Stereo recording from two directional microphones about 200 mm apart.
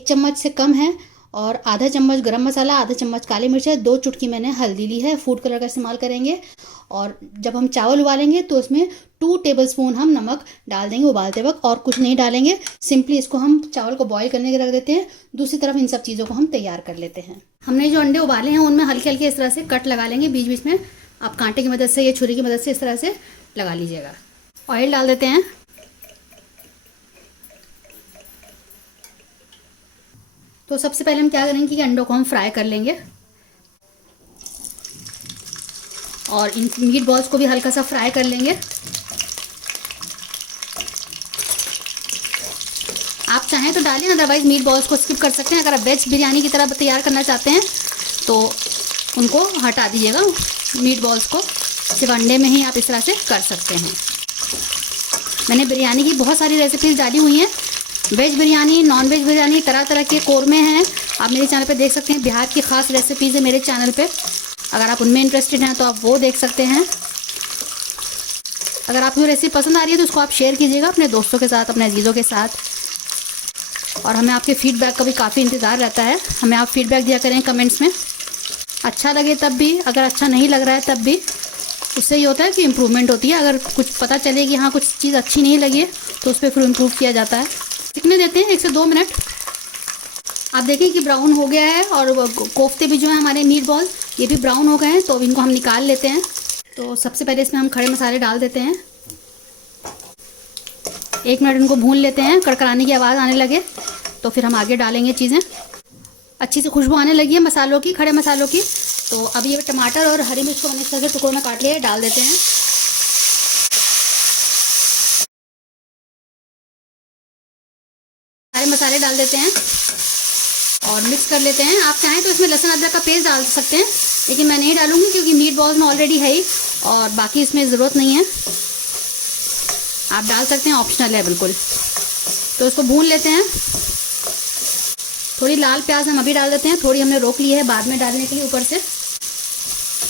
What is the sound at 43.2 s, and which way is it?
Speech, 60° left (ahead or behind).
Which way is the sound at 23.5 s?
50° left (ahead or behind).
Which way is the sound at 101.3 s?
55° left (ahead or behind).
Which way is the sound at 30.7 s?
50° left (ahead or behind).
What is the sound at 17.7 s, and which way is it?
A woman's voice, 45° left (ahead or behind).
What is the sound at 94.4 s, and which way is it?
Speech, 50° left (ahead or behind).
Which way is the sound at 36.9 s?
55° left (ahead or behind).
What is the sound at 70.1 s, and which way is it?
Speech, 55° left (ahead or behind).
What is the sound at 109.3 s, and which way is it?
Speech, 45° left (ahead or behind).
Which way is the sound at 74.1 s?
60° left (ahead or behind).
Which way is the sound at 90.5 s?
50° left (ahead or behind).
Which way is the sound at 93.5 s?
55° left (ahead or behind).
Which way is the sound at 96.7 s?
45° left (ahead or behind).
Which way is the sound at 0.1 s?
40° right (ahead or behind).